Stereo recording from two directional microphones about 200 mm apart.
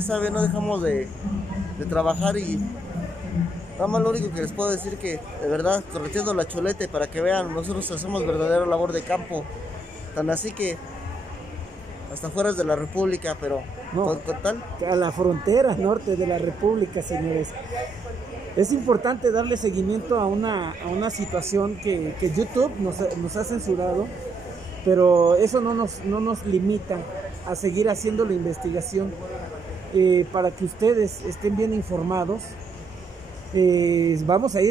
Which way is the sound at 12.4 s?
5° left (ahead or behind).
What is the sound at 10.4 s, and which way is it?
Speech, 5° left (ahead or behind).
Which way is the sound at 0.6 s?
5° left (ahead or behind).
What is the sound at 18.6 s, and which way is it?
Speech, 20° right (ahead or behind).